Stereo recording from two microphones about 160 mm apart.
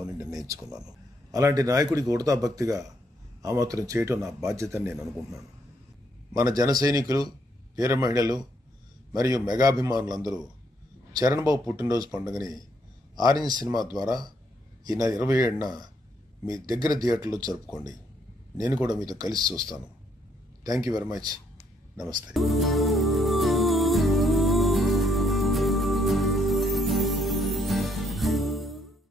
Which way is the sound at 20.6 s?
25° right (ahead or behind).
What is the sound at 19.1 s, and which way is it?
Speech, 25° right (ahead or behind).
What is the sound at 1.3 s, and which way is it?
A man's voice, 20° right (ahead or behind).